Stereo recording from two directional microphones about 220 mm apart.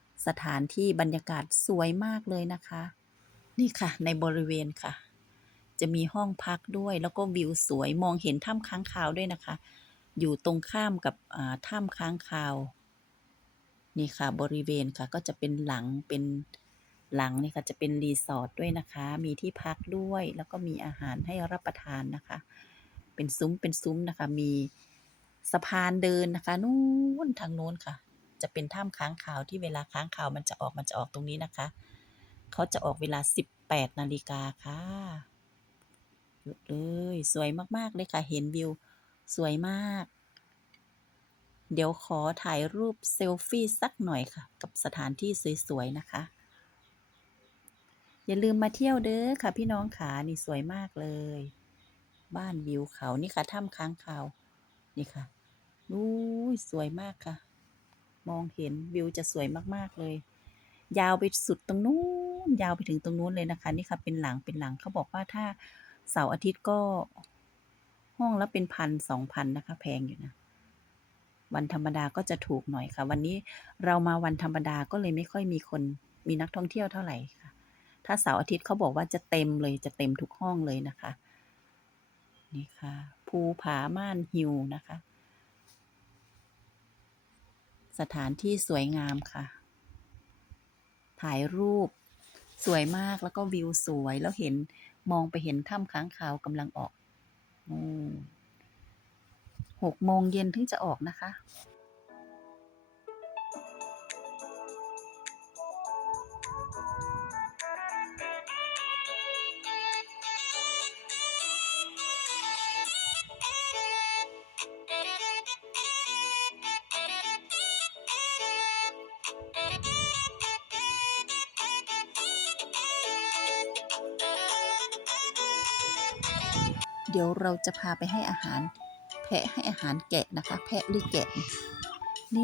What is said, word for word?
สถานที่บรรยากาศสวยมากเลยนะคะนี่ค่ะในบริเวณค่ะจะมีห้องพักด้วยแล้วก็วิวสวยมองเห็นถ้ำค้างคาวด้วยนะคะอยู่ตรงข้ามกับถ้ำค้างคาวนี่ค่ะบริเวณค่ะก็จะเป็นหลังเป็นหลังนี่ค่ะจะเป็นรีสอร์ทด้วยนะคะมีที่พักด้วยแล้วก็มีอาหารให้รับประทานนะคะเป็นซุ้มเป็นซุ้มนะคะมีสะพานเดินนะคะนู่นทางโน้นค่ะจะเป็นถ้ำค้างคาวที่เวลาค้างคาวมันจะออกมันจะออกตรงนี้นะคะเขาจะออกเวลาสิบแปดนาฬิกาค่ะเลยสวยมากๆเลยค่ะเห็นวิวสวยมากเดี๋ยวขอถ่ายรูปเซลฟี่สักหน่อยค่ะกับสถานที่สวยๆนะคะอย่าลืมมาเที่ยวเด้อค่ะพี่น้องขานี่สวยมากเลยบ้านวิวเขานี่ค่ะถ้ำค้างคาวนี่ค่ะนู้ยสวยมากค่ะมองเห็นวิวจะสวยมากๆเลยยาวไปสุดตรงนู้นยาวไปถึงตรงนู้นเลยนะคะนี่ค่ะเป็นหลังเป็นหลังเขาบอกว่าถ้าเสาร์อาทิตย์ก็ห้องละเป็นพันสองพันนะคะแพงอยู่นะวันธรรมดาก็จะถูกหน่อยค่ะวันนี้เรามาวันธรรมดาก็เลยไม่ค่อยมีคนมีนักท่องเที่ยวเท่าไหร่ค่ะถ้าเสาร์อาทิตย์เขาบอกว่าจะเต็มเลยจะเต็มทุกห้องเลยนะคะนี่ค่ะภูผาม่านฮิวนะคะสถานที่สวยงามค่ะถ่ายรูปสวยมากแล้วก็วิวสวยแล้วเห็นมองไปเห็นถ้ำค้างคาวกำลังออกหกโมงเย็นถึงจะออกนะคะเดี๋ยวเราจะพาไปให้อาหารแพะให้อาหารแกะนะคะแพะหรือแกะนี่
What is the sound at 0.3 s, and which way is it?
A woman's voice, 5° left (ahead or behind).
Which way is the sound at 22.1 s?
5° left (ahead or behind).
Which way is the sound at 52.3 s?
5° left (ahead or behind).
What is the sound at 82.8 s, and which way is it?
Speech, 5° right (ahead or behind).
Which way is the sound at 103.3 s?
35° left (ahead or behind).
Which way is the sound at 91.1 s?
5° left (ahead or behind).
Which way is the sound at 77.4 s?
Centre (ahead or behind).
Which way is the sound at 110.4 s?
30° left (ahead or behind).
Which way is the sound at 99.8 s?
5° left (ahead or behind).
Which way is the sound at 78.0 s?
5° left (ahead or behind).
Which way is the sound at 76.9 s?
5° left (ahead or behind).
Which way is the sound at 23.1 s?
Centre (ahead or behind).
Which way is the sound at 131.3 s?
40° left (ahead or behind).